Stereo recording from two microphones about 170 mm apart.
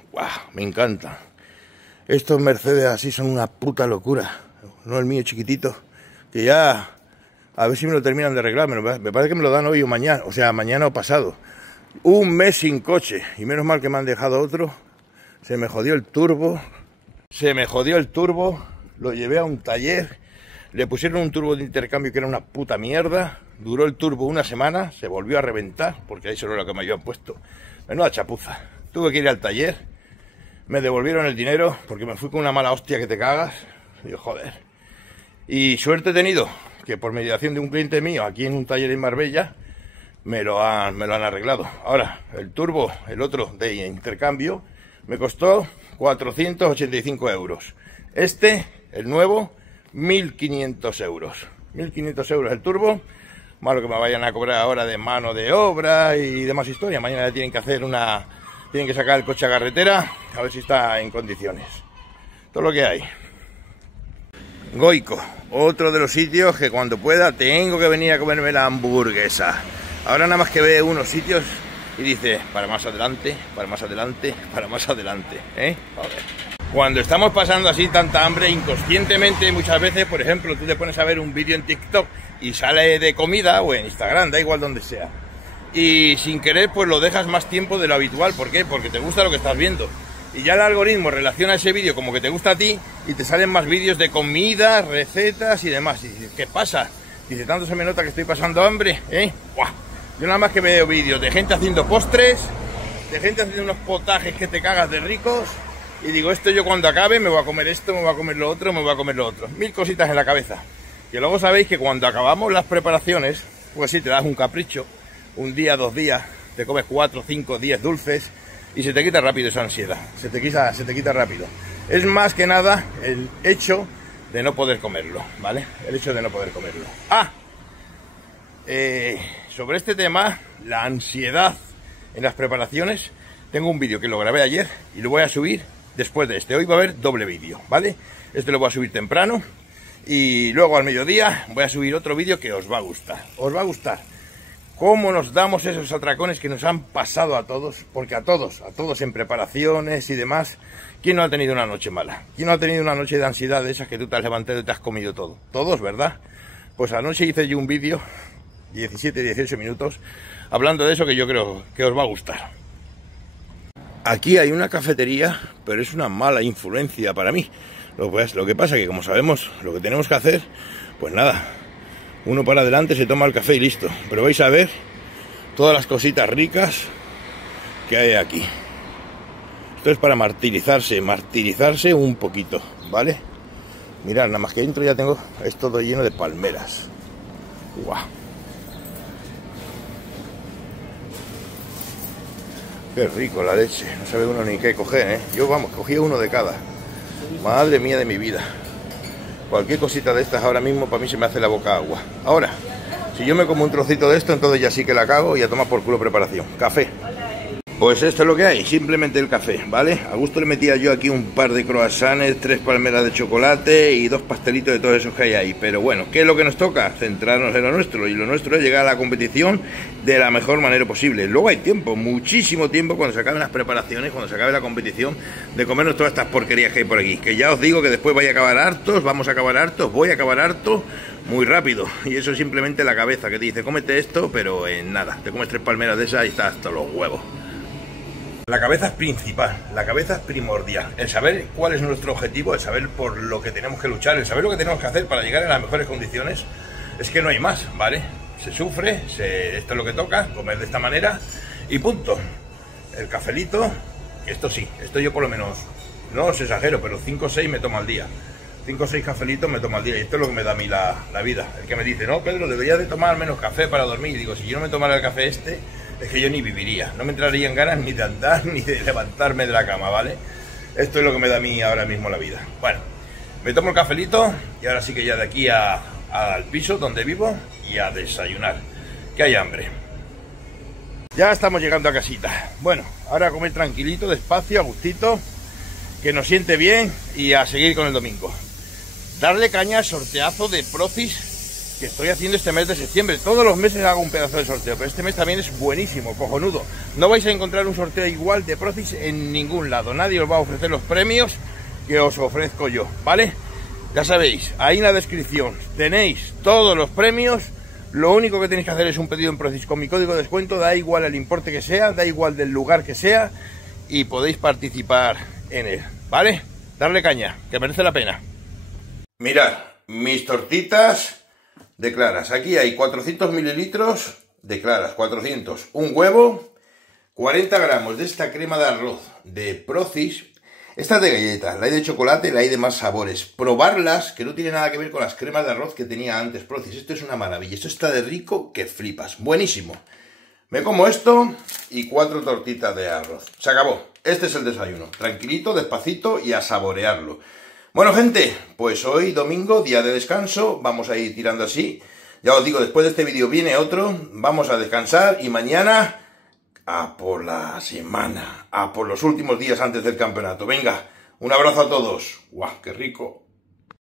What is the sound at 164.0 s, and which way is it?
A man's voice, 20° right (ahead or behind).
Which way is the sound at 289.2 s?
5° right (ahead or behind).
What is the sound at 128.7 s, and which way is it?
A man's voice, 10° right (ahead or behind).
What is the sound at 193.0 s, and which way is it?
Speech, 10° right (ahead or behind).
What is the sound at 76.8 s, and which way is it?
A man's voice, 5° right (ahead or behind).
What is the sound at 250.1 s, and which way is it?
Speech, 10° right (ahead or behind).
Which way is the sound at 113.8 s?
15° right (ahead or behind).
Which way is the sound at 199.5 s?
5° right (ahead or behind).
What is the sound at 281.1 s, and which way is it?
Speech, 10° right (ahead or behind).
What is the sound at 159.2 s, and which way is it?
A man's voice, 15° right (ahead or behind).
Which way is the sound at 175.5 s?
30° right (ahead or behind).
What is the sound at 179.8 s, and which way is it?
Speech, 40° right (ahead or behind).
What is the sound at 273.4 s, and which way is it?
Speech, 5° right (ahead or behind).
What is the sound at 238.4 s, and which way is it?
Speech, 10° right (ahead or behind).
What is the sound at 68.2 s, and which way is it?
A man's voice, 15° right (ahead or behind).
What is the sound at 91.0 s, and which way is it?
Speech, 10° right (ahead or behind).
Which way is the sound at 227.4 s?
10° right (ahead or behind).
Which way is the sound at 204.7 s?
10° right (ahead or behind).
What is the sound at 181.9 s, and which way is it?
Speech, 30° right (ahead or behind).